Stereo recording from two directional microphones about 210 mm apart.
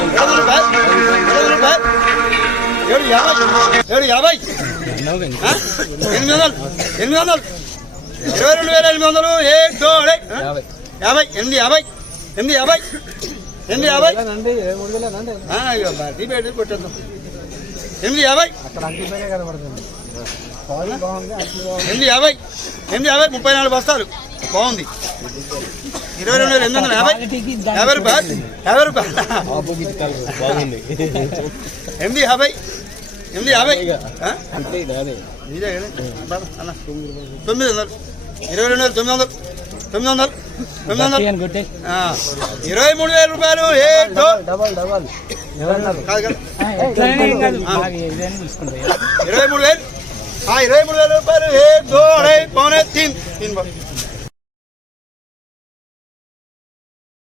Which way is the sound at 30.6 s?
35° left (ahead or behind).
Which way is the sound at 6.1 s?
Centre (ahead or behind).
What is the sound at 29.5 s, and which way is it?
Speech, 35° left (ahead or behind).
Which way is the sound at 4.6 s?
50° left (ahead or behind).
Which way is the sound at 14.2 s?
25° right (ahead or behind).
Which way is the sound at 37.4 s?
Centre (ahead or behind).